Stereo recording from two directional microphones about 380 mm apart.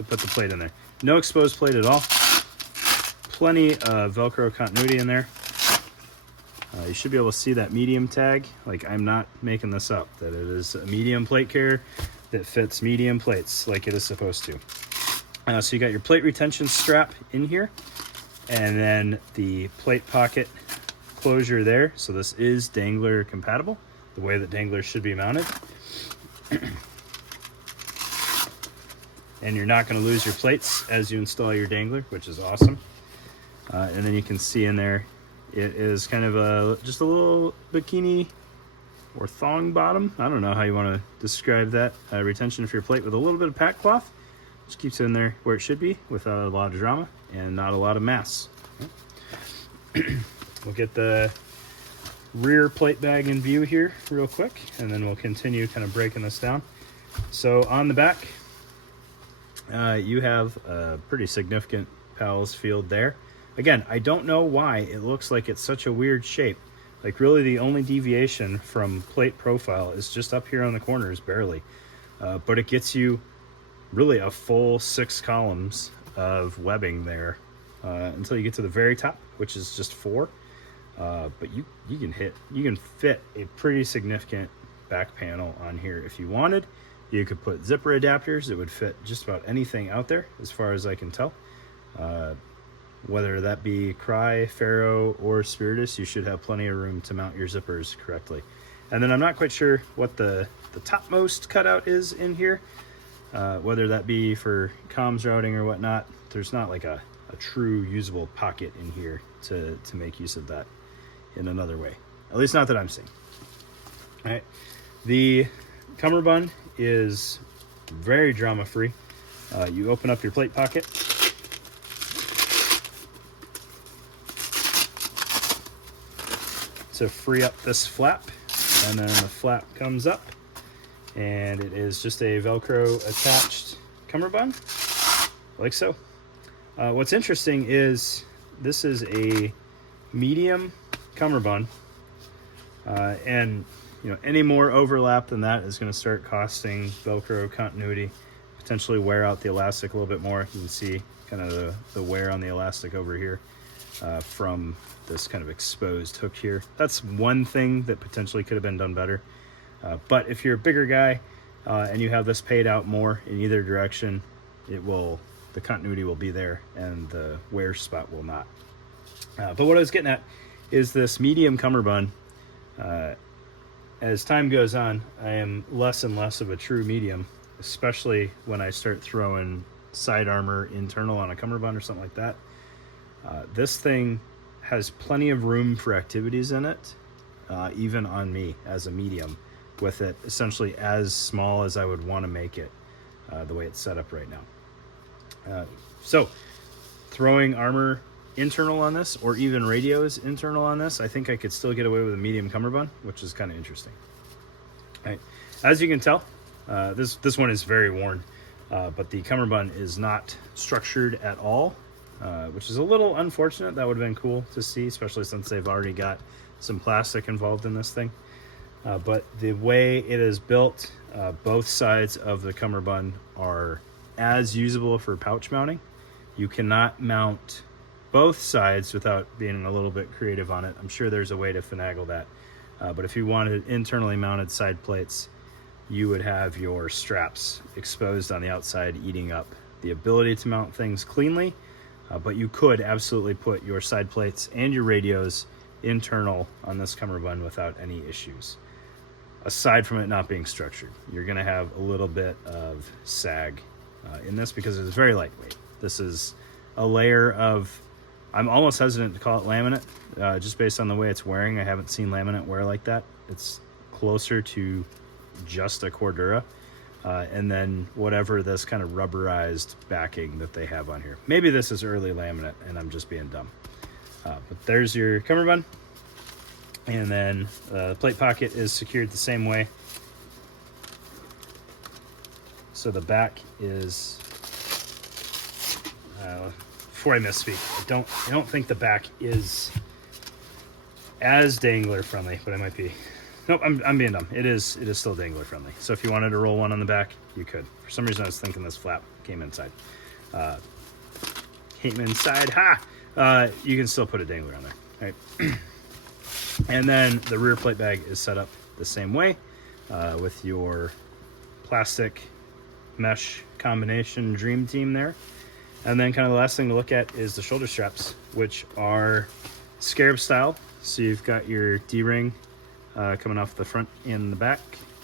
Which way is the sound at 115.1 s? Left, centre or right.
Right.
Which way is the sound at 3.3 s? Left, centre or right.
Right.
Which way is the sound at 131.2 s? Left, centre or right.
Right.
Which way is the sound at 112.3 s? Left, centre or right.
Right.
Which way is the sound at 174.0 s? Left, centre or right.
Right.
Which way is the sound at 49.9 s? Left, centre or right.
Right.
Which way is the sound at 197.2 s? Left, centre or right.
Right.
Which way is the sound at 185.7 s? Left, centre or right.
Right.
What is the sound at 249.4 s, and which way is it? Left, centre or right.
Speech, right.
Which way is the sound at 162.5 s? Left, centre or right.
Right.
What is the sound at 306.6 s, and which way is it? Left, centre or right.
Speech, right.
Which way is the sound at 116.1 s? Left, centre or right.
Right.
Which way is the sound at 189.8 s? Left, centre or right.
Right.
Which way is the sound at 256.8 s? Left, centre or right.
Right.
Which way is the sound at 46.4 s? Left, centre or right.
Right.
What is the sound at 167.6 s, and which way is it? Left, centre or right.
Speech, right.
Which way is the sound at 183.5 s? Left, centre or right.
Right.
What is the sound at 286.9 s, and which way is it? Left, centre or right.
Speech, right.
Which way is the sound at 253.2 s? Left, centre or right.
Right.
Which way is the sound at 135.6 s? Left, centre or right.
Right.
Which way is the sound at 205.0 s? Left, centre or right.
Right.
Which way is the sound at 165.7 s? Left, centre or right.
Right.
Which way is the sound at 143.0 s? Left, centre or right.
Right.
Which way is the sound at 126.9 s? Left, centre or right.
Right.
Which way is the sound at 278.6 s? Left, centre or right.
Right.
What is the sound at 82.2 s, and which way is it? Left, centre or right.
Speech, right.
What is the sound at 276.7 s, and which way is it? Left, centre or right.
Speech, right.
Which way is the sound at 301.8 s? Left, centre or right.
Right.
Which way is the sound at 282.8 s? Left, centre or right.
Right.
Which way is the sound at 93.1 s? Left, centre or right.
Right.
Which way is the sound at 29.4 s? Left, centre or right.
Right.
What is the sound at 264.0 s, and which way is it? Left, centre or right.
Speech, right.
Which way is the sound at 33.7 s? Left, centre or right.
Right.